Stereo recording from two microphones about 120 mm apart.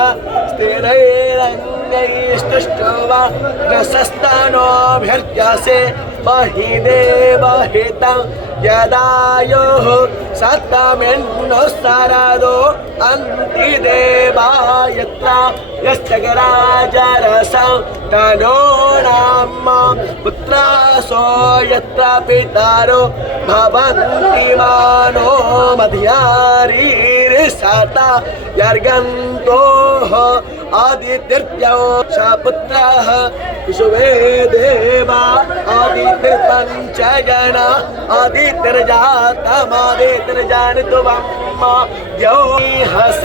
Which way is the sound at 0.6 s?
40° right (ahead or behind).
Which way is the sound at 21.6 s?
40° right (ahead or behind).